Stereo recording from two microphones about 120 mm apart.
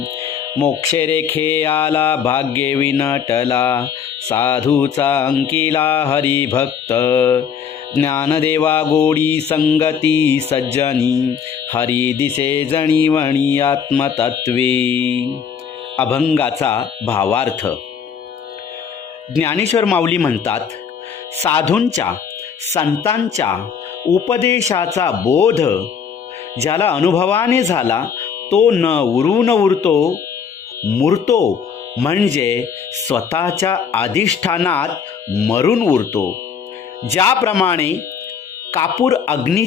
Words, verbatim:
मोक्षरेखे आला भाग्ये नटला, साधूचा अंकिला हरिभक्त. ज्ञानदेवा गोडी संगती सज्जनी, हरी दिसे जणीवणी आत्मतत्वे. अभंगाचा भावार्थ. ज्ञानेश्वर माऊली म्हणतात, साधूंच्या संतांच्या उपदेशाचा बोध ज्याला अनुभवाने झाला तो न उरून उरतो मुरतो, म्हणजे स्वतःच्या अधिष्ठानात मरून उरतो. ज्याप्रमाणे कापूर अग्नी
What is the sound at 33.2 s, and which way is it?
Speech, 25° left (ahead or behind).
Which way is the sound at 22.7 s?
20° left (ahead or behind).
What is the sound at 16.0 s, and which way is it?
A man's voice, 20° left (ahead or behind).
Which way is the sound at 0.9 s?
15° left (ahead or behind).